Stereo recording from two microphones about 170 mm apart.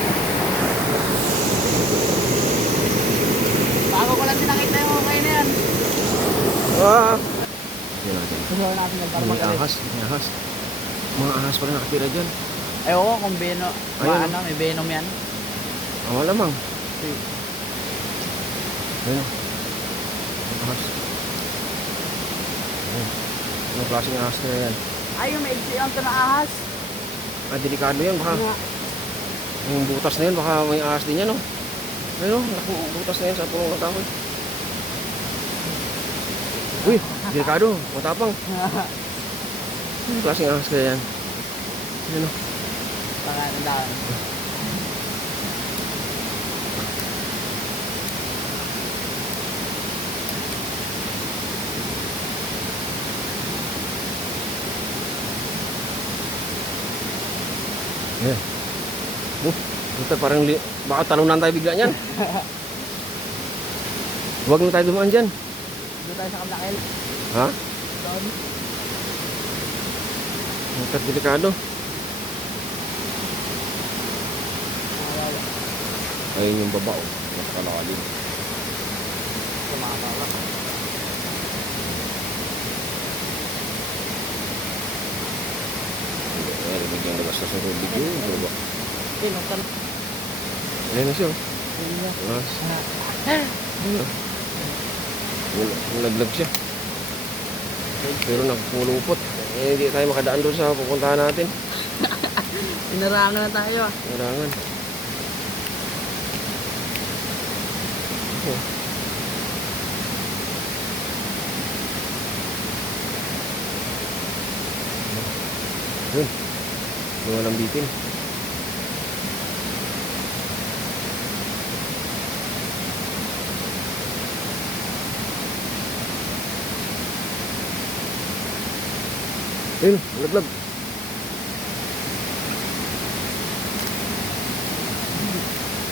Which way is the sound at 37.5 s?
15° right (ahead or behind).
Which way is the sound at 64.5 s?
10° right (ahead or behind).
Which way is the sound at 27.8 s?
15° right (ahead or behind).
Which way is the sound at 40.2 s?
15° right (ahead or behind).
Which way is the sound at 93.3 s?
5° left (ahead or behind).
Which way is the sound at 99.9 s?
5° right (ahead or behind).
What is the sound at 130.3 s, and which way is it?
Speech, 15° left (ahead or behind).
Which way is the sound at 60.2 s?
10° right (ahead or behind).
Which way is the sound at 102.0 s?
25° left (ahead or behind).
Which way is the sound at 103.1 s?
20° left (ahead or behind).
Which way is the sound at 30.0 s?
10° right (ahead or behind).